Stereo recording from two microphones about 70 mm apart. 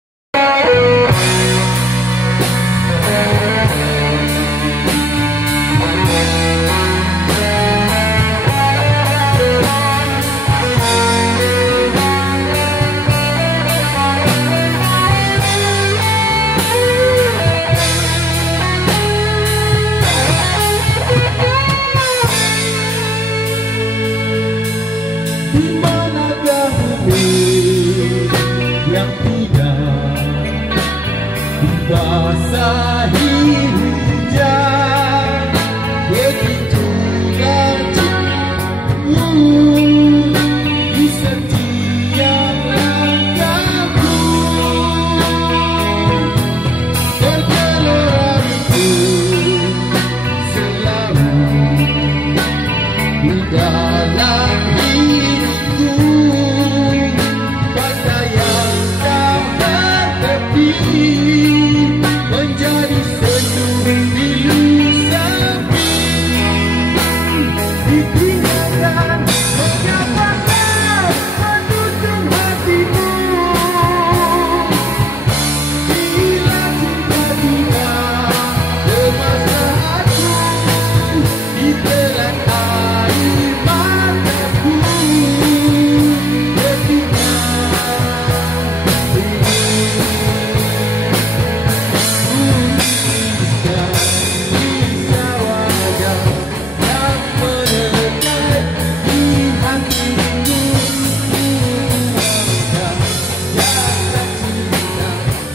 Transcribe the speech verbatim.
Basahi hujan, begitulah cintamu di setiap langkahku. Perjalanan selalu di dalam hidupku, pantai yang tak bertepi menjadi sendu pilu sepi, ditinggalkan mengapakah menutup hatimu. Bila cinta tidak lemahnya aku, ditelan air mataku.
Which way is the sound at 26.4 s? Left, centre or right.
Right.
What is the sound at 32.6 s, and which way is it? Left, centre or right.
Music, right.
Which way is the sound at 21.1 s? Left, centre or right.
Right.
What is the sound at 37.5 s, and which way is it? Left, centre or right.
Music, centre.